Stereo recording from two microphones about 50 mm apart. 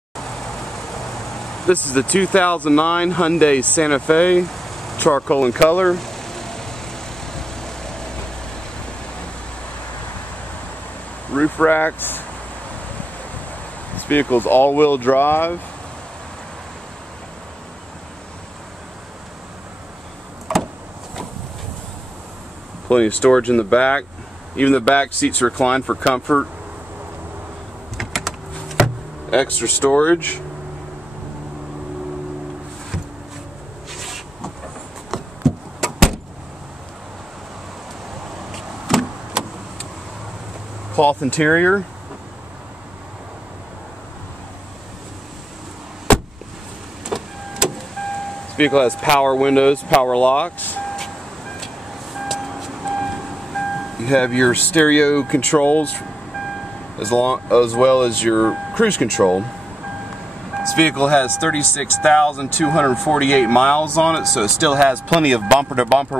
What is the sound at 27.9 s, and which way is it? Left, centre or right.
Power windows, centre.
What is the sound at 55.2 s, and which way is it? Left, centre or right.
Speech, left.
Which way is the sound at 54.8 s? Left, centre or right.
Left.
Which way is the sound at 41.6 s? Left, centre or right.
Left.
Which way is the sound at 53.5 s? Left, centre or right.
Centre.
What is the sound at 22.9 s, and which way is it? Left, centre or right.
Speech, left.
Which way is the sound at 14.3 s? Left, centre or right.
Left.